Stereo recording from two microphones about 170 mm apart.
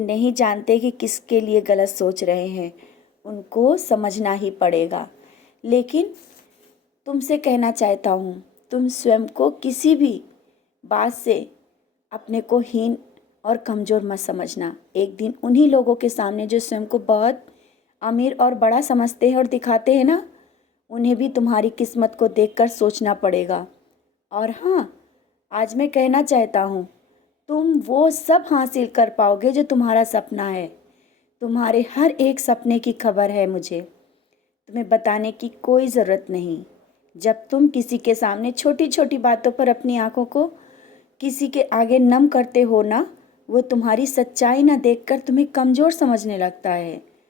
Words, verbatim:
नहीं जानते कि किसके लिए गलत सोच रहे हैं, उनको समझना ही पड़ेगा। लेकिन तुमसे कहना चाहता हूँ, तुम स्वयं को किसी भी बात से अपने को हीन और कमज़ोर मत समझना। एक दिन उन्हीं लोगों के सामने जो स्वयं को बहुत अमीर और बड़ा समझते हैं और दिखाते हैं ना, उन्हें भी तुम्हारी किस्मत को देखकर सोचना पड़ेगा। और हाँ, आज मैं कहना चाहता हूँ, तुम वो सब हासिल कर पाओगे जो तुम्हारा सपना है। तुम्हारे हर एक सपने की खबर है मुझे, तुम्हें बताने की कोई ज़रूरत नहीं। जब तुम किसी के सामने छोटी छोटी बातों पर अपनी आंखों को किसी के आगे नम करते हो ना, वो तुम्हारी सच्चाई ना देखकर तुम्हें कमज़ोर समझने लगता है।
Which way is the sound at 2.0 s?
55° left (ahead or behind).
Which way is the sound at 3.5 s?
40° left (ahead or behind).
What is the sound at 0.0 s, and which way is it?
Speech, 50° left (ahead or behind).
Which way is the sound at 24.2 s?
40° left (ahead or behind).